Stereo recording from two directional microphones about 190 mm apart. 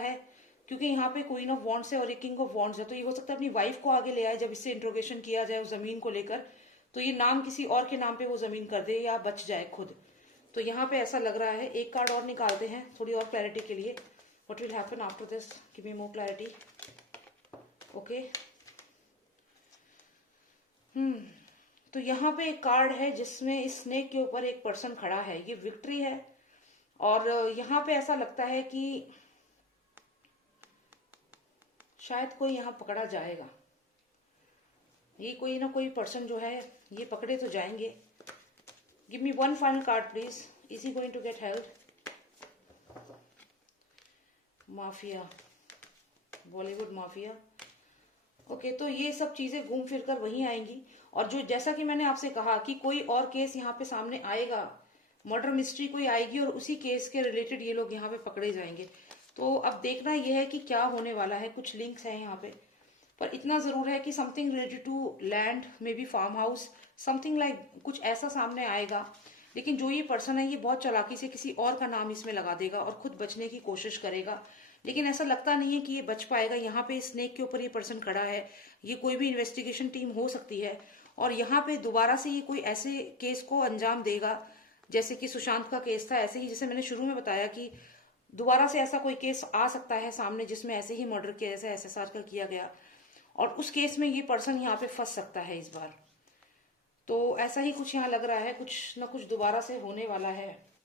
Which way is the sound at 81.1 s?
45° left (ahead or behind).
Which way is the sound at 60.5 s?
45° left (ahead or behind).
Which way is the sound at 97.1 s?
45° left (ahead or behind).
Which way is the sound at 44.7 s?
40° left (ahead or behind).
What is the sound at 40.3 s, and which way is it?
Speech, 40° left (ahead or behind).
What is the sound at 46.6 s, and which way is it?
A woman's voice, 40° left (ahead or behind).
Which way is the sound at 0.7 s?
40° left (ahead or behind).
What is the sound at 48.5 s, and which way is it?
A woman's voice, 40° left (ahead or behind).